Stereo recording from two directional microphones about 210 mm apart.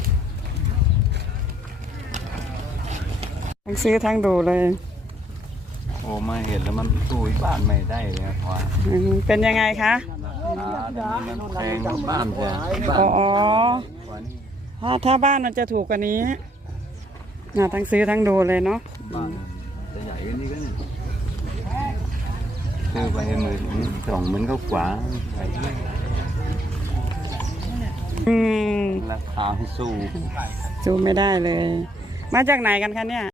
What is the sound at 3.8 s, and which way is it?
Speech, centre (ahead or behind).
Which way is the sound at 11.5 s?
15° right (ahead or behind).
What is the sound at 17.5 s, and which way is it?
Speech, 10° right (ahead or behind).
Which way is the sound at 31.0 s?
20° right (ahead or behind).